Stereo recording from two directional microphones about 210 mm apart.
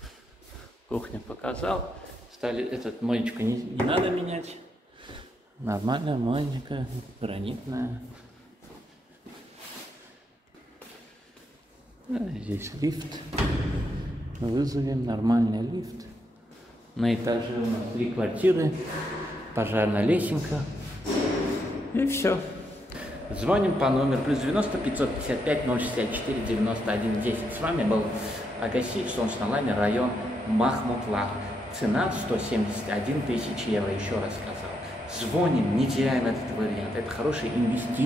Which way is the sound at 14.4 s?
20° right (ahead or behind).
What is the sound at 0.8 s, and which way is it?
Speech, 5° left (ahead or behind).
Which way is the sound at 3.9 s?
30° right (ahead or behind).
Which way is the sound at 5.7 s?
20° right (ahead or behind).